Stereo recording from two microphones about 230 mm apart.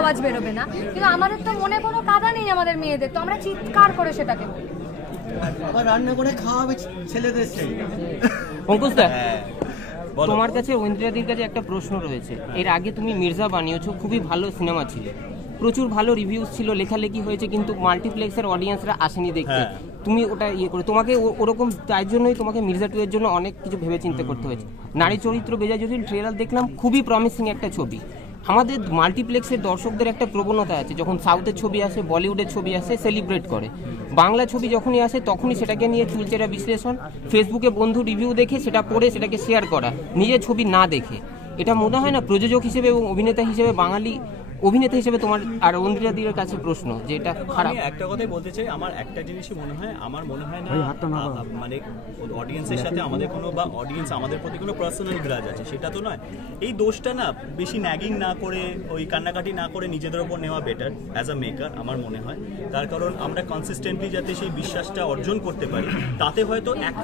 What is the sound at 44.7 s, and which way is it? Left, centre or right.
A man's voice, centre.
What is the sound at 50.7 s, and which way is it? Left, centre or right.
Speech, left.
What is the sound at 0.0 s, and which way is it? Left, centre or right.
Speech, centre.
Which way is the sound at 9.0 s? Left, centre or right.
Left.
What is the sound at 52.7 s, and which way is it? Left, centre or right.
Speech, left.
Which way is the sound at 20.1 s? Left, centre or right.
Centre.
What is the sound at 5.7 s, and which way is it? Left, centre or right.
Speech, left.